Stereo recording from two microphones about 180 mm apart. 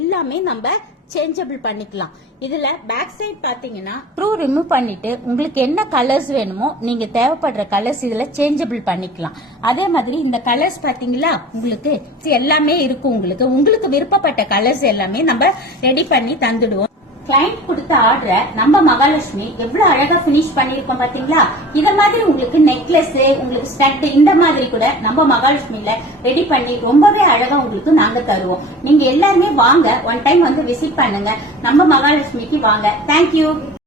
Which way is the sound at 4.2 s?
10° right (ahead or behind).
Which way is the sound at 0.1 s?
75° left (ahead or behind).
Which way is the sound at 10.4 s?
55° left (ahead or behind).